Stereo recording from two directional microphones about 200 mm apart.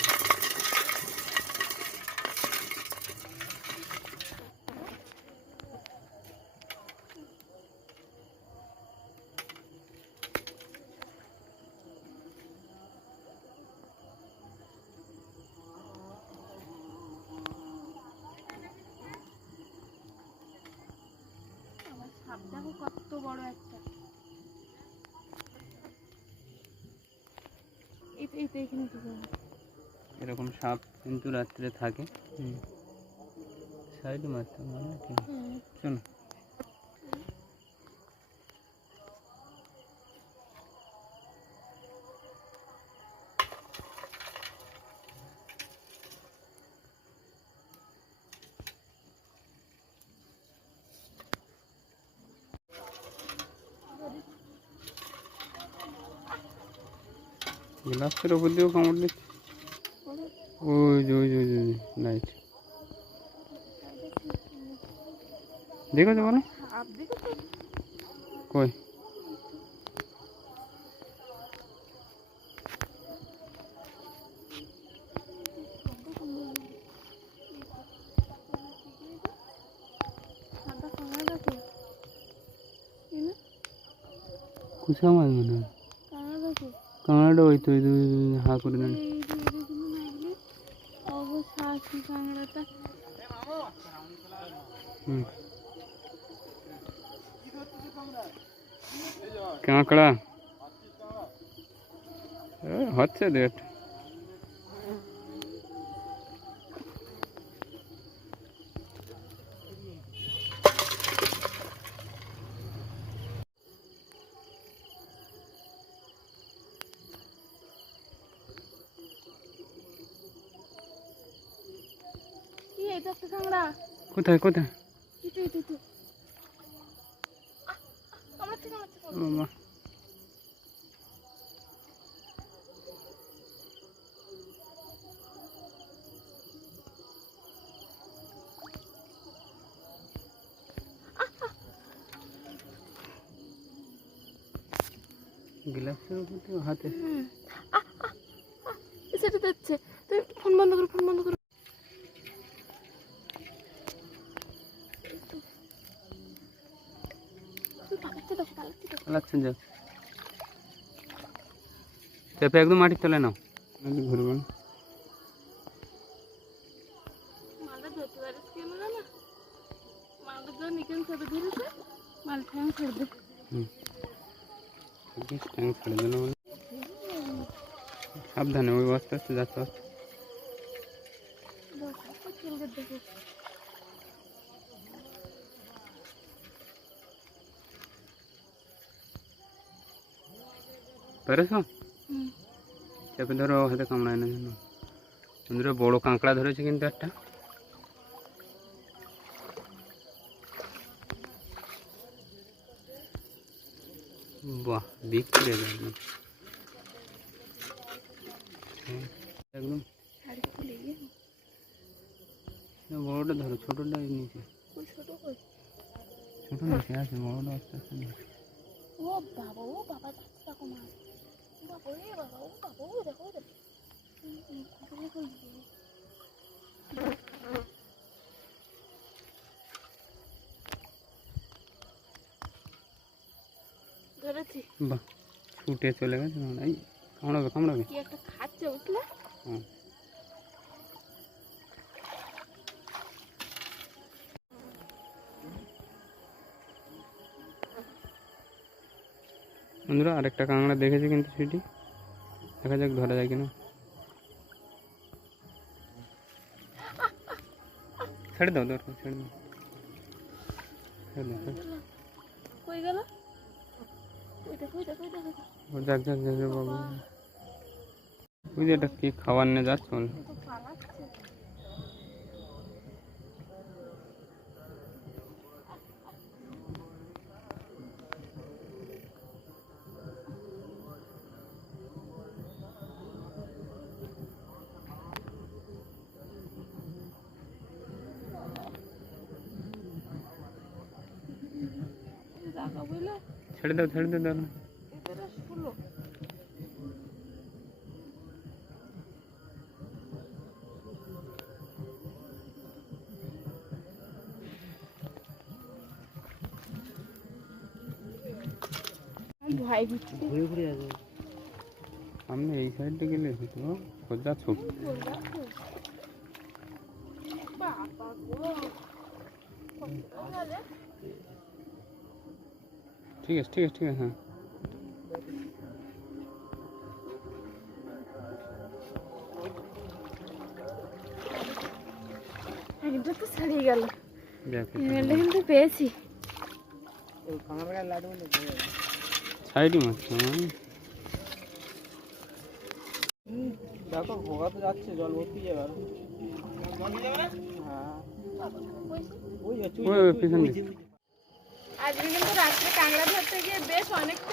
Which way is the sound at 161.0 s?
10° right (ahead or behind).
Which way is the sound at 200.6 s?
15° right (ahead or behind).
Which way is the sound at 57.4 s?
5° right (ahead or behind).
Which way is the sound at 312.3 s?
15° right (ahead or behind).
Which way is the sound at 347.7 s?
15° right (ahead or behind).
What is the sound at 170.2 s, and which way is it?
Speech, centre (ahead or behind).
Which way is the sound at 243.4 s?
5° right (ahead or behind).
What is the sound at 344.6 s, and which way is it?
Speech, 25° right (ahead or behind).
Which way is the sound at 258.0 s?
5° right (ahead or behind).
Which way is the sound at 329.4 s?
5° right (ahead or behind).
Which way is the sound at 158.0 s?
20° right (ahead or behind).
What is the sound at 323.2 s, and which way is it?
Speech, 20° right (ahead or behind).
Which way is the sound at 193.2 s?
10° right (ahead or behind).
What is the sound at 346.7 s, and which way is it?
Speech, 40° right (ahead or behind).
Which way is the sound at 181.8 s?
10° left (ahead or behind).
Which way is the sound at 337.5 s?
Centre (ahead or behind).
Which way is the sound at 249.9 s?
10° right (ahead or behind).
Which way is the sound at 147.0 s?
10° left (ahead or behind).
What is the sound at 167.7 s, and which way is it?
Speech, 5° right (ahead or behind).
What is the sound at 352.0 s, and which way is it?
Speech, 15° right (ahead or behind).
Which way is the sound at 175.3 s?
5° right (ahead or behind).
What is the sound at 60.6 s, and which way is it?
Speech, 15° right (ahead or behind).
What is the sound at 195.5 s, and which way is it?
Speech, 10° right (ahead or behind).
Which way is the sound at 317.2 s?
25° left (ahead or behind).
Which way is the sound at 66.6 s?
30° right (ahead or behind).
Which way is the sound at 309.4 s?
35° right (ahead or behind).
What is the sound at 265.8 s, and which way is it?
Speech, 15° right (ahead or behind).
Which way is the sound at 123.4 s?
10° right (ahead or behind).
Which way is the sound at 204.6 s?
10° right (ahead or behind).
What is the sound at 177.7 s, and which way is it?
Music, centre (ahead or behind).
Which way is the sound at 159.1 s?
5° right (ahead or behind).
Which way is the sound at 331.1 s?
Centre (ahead or behind).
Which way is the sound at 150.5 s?
10° right (ahead or behind).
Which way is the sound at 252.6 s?
10° right (ahead or behind).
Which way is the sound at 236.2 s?
10° right (ahead or behind).